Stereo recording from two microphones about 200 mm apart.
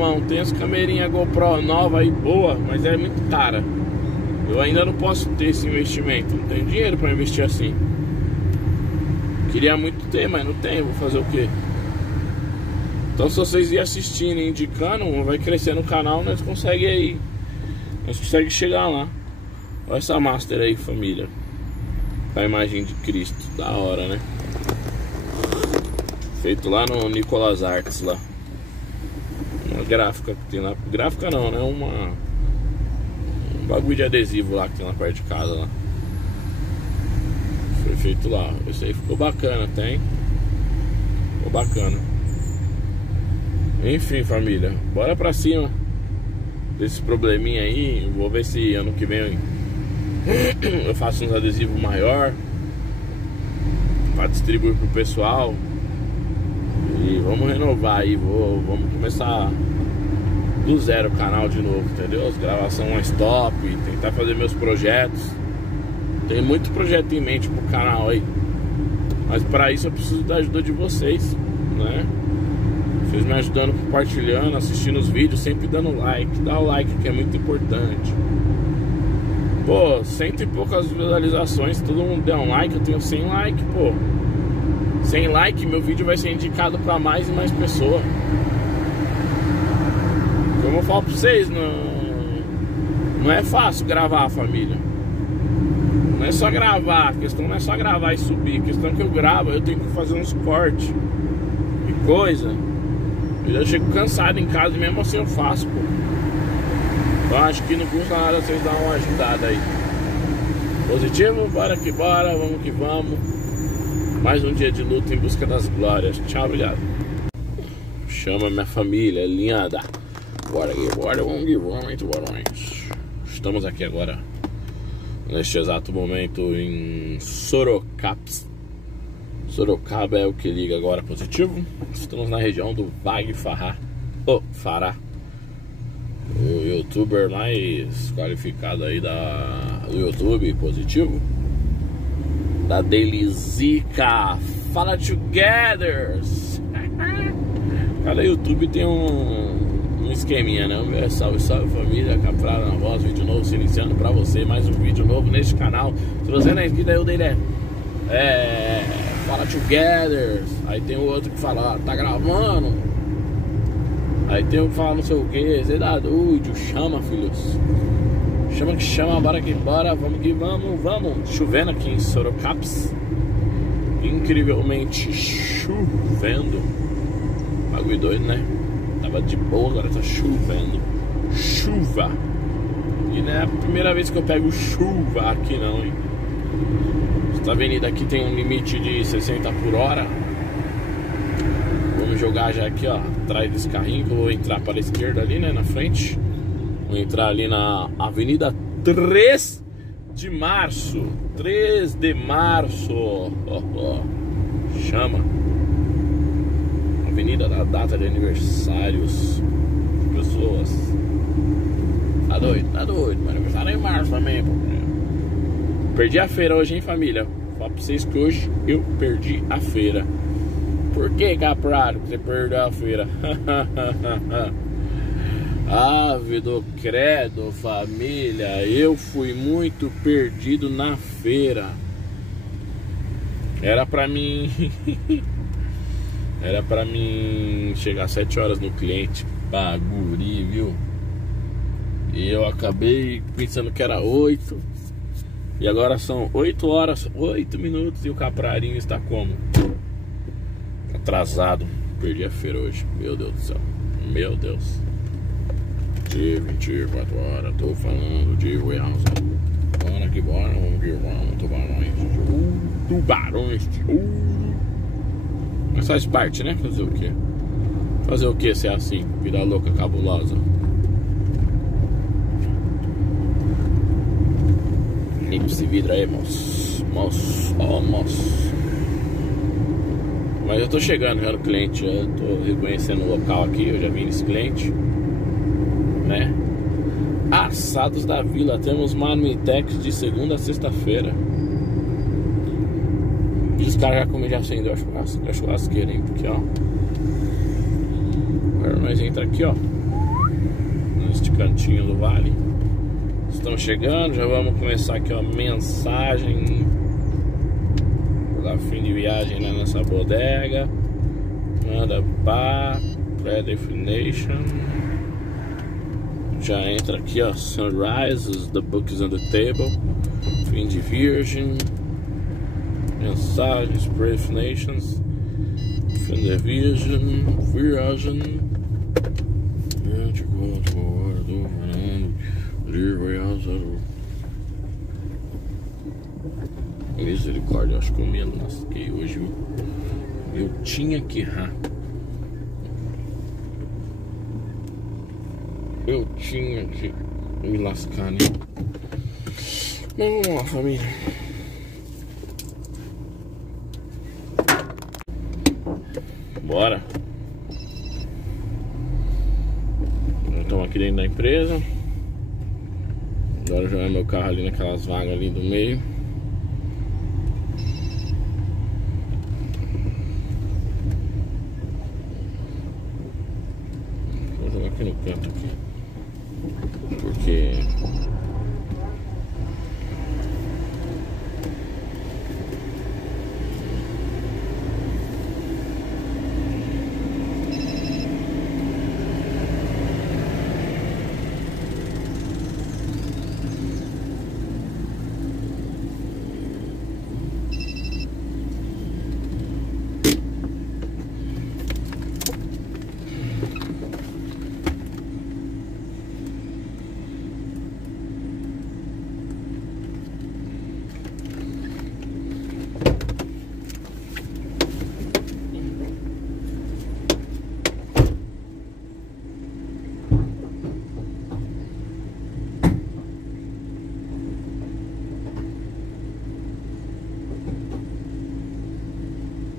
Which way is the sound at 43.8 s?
40° left (ahead or behind).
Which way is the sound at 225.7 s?
30° left (ahead or behind).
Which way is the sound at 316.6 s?
30° left (ahead or behind).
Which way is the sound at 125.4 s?
35° left (ahead or behind).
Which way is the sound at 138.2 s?
45° left (ahead or behind).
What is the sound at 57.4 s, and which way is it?
Speech, 35° left (ahead or behind).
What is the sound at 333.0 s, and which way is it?
Speech, 30° left (ahead or behind).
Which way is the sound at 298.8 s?
30° left (ahead or behind).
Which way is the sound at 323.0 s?
35° left (ahead or behind).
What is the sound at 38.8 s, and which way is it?
Speech, 30° left (ahead or behind).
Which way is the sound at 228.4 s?
35° left (ahead or behind).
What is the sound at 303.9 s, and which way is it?
Speech, 35° left (ahead or behind).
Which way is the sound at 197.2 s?
25° left (ahead or behind).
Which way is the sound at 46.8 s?
35° left (ahead or behind).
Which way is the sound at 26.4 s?
25° left (ahead or behind).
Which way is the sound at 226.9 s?
45° left (ahead or behind).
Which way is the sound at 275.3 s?
30° left (ahead or behind).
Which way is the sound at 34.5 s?
35° left (ahead or behind).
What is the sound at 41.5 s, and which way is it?
Speech, 35° left (ahead or behind).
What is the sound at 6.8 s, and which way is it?
Speech, 30° left (ahead or behind).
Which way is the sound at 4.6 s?
30° left (ahead or behind).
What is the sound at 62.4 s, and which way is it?
Speech, 35° left (ahead or behind).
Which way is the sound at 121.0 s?
25° left (ahead or behind).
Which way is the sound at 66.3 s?
30° left (ahead or behind).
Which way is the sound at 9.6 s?
30° left (ahead or behind).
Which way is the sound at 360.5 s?
35° left (ahead or behind).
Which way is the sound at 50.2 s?
35° left (ahead or behind).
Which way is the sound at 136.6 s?
40° left (ahead or behind).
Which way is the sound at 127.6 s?
30° left (ahead or behind).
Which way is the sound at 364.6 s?
30° left (ahead or behind).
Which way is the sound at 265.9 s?
30° left (ahead or behind).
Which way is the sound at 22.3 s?
30° left (ahead or behind).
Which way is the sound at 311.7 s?
35° left (ahead or behind).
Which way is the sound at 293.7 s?
25° left (ahead or behind).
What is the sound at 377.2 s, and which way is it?
Speech, 15° left (ahead or behind).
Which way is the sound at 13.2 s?
25° left (ahead or behind).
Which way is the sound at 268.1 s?
30° left (ahead or behind).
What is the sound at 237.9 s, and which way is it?
Speech, 30° left (ahead or behind).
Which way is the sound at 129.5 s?
20° left (ahead or behind).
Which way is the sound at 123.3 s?
30° left (ahead or behind).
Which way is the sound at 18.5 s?
25° left (ahead or behind).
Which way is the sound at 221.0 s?
30° left (ahead or behind).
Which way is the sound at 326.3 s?
35° left (ahead or behind).